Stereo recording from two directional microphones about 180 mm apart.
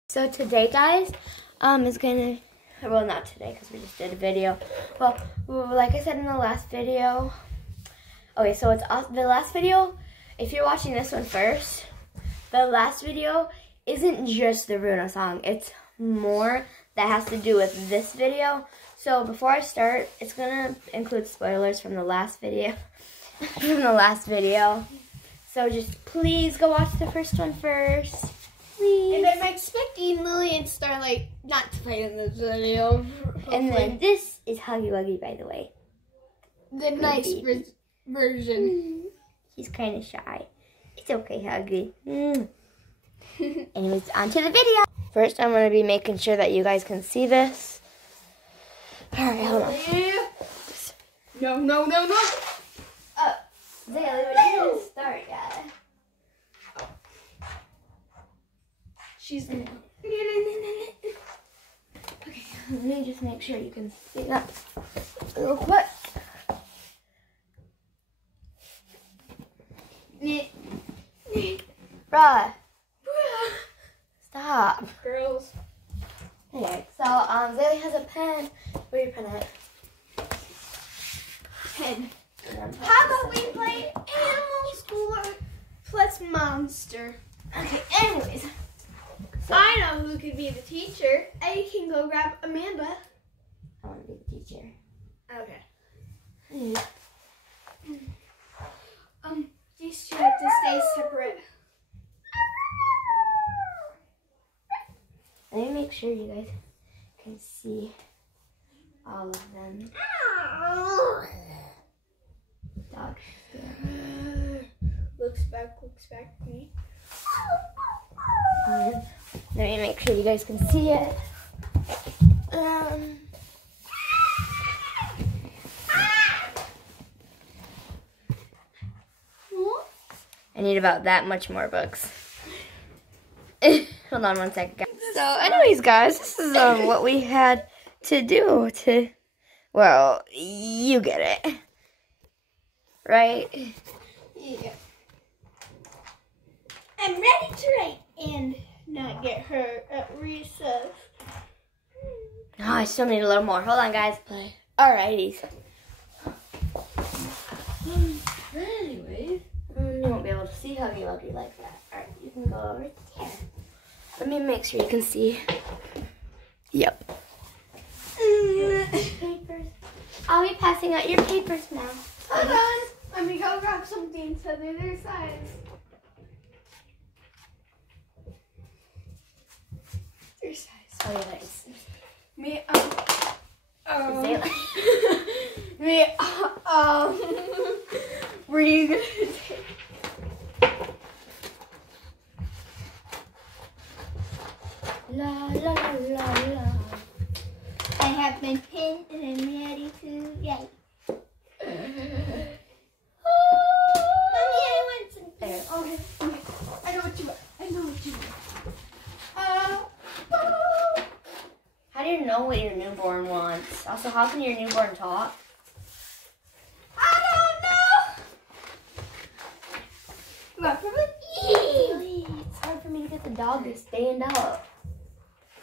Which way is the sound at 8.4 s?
10° left (ahead or behind).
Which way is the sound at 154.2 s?
25° right (ahead or behind).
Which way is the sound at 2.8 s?
5° left (ahead or behind).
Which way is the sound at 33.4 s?
5° left (ahead or behind).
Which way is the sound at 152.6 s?
5° left (ahead or behind).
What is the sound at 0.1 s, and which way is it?
A child's voice, 15° left (ahead or behind).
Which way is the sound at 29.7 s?
25° left (ahead or behind).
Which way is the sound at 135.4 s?
Centre (ahead or behind).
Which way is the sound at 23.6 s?
10° left (ahead or behind).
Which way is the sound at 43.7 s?
20° left (ahead or behind).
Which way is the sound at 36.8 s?
25° left (ahead or behind).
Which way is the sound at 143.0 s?
Centre (ahead or behind).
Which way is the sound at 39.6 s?
5° left (ahead or behind).